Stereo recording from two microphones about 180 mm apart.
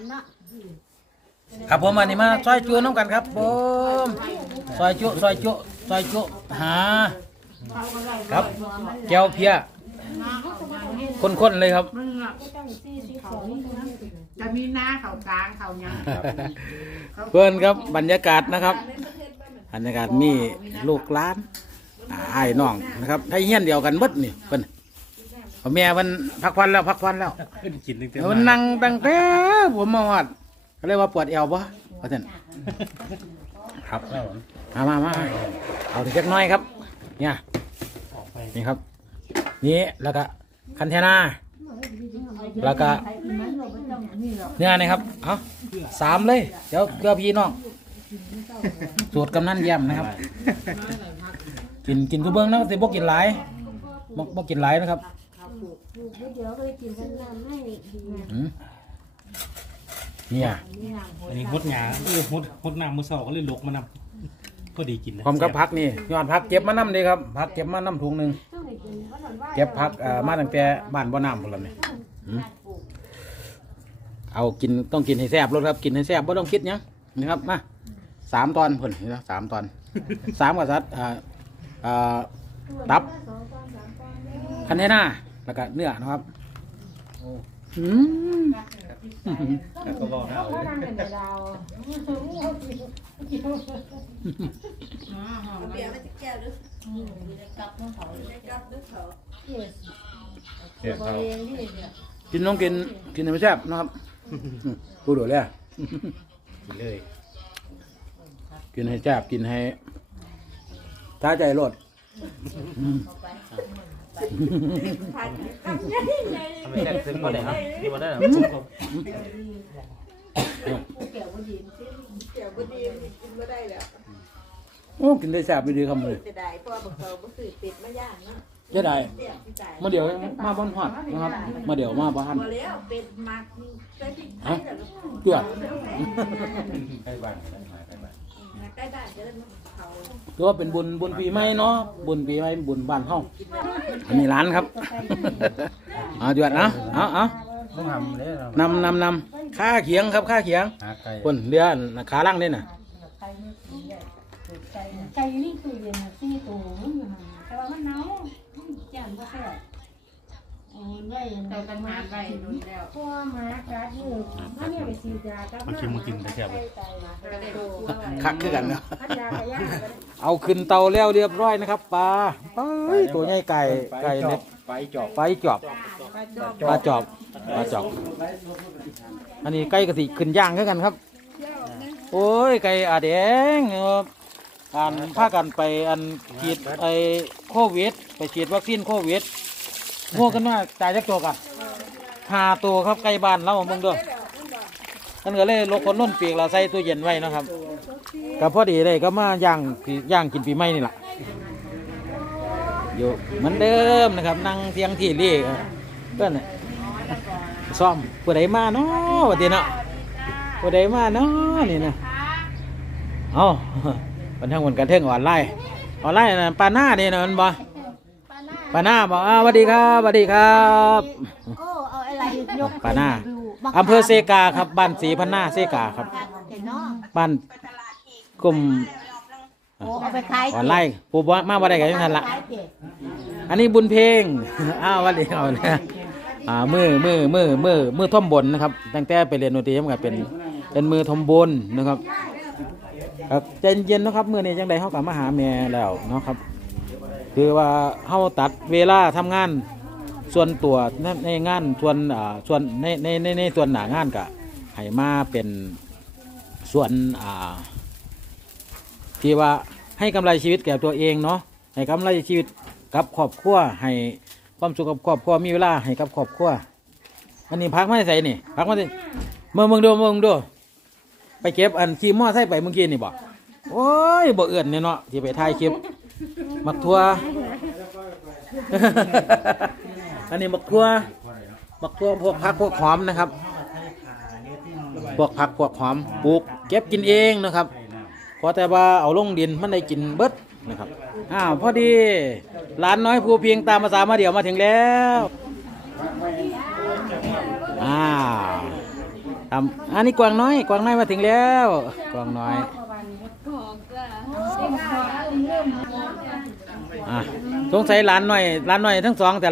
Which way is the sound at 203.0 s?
5° left (ahead or behind).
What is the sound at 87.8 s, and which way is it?
Speech, 20° right (ahead or behind).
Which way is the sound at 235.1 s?
10° right (ahead or behind).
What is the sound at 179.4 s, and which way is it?
Speech, 5° left (ahead or behind).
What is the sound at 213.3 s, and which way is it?
A man's voice, 5° right (ahead or behind).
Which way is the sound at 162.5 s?
75° left (ahead or behind).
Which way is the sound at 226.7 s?
5° left (ahead or behind).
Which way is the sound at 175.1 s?
5° left (ahead or behind).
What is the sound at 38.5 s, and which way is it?
Speech, 5° right (ahead or behind).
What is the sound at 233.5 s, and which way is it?
A man's voice, 5° left (ahead or behind).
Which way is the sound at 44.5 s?
5° right (ahead or behind).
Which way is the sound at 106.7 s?
25° right (ahead or behind).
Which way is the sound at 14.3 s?
15° right (ahead or behind).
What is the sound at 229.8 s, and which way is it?
Speech, centre (ahead or behind).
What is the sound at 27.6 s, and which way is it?
Speech, 70° left (ahead or behind).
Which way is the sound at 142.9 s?
20° right (ahead or behind).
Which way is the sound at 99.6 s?
35° left (ahead or behind).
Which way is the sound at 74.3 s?
5° right (ahead or behind).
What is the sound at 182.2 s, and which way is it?
Speech, 5° left (ahead or behind).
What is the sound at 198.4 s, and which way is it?
Speech, 10° left (ahead or behind).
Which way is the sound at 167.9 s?
5° left (ahead or behind).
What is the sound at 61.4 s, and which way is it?
Speech, 45° left (ahead or behind).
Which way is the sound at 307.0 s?
5° left (ahead or behind).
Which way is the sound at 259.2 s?
Centre (ahead or behind).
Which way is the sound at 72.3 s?
10° right (ahead or behind).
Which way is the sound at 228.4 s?
5° left (ahead or behind).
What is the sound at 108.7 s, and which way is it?
Speech, 5° right (ahead or behind).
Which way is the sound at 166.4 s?
50° left (ahead or behind).